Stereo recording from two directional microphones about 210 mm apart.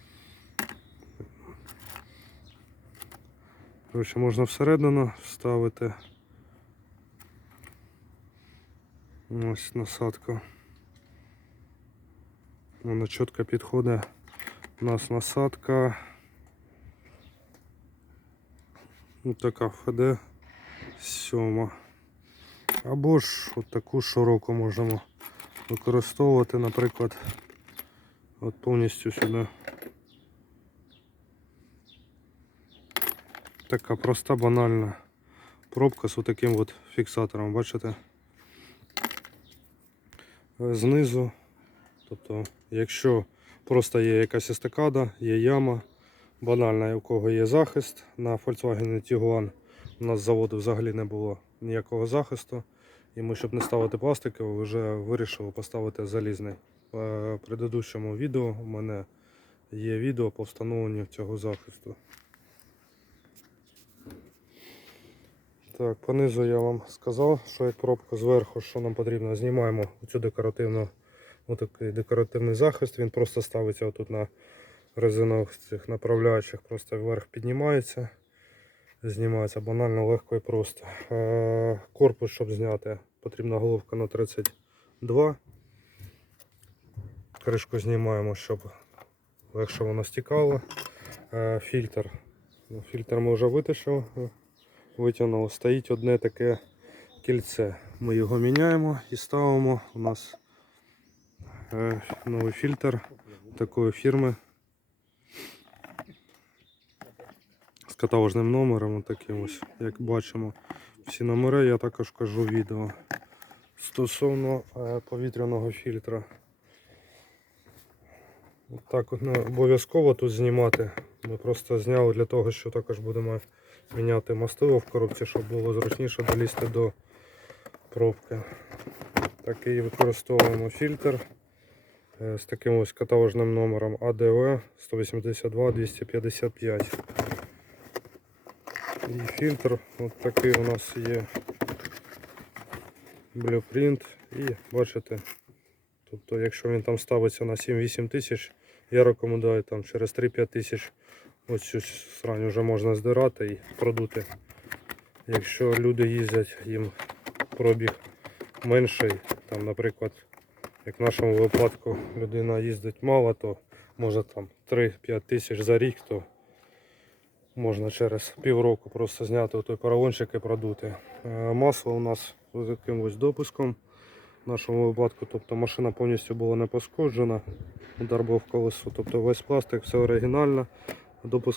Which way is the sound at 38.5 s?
10° right (ahead or behind).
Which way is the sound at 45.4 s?
Centre (ahead or behind).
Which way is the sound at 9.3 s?
5° right (ahead or behind).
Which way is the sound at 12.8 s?
5° right (ahead or behind).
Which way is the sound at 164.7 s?
5° right (ahead or behind).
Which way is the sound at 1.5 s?
15° right (ahead or behind).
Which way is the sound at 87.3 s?
Centre (ahead or behind).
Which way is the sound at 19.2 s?
Centre (ahead or behind).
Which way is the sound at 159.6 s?
5° right (ahead or behind).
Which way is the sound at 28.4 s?
5° right (ahead or behind).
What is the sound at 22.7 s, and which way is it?
Speech, 15° right (ahead or behind).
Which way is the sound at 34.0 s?
5° right (ahead or behind).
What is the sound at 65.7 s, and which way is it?
Speech, centre (ahead or behind).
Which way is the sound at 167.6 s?
10° right (ahead or behind).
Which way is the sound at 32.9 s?
20° right (ahead or behind).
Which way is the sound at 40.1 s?
5° right (ahead or behind).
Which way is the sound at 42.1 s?
Centre (ahead or behind).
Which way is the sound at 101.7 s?
10° right (ahead or behind).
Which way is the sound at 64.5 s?
5° right (ahead or behind).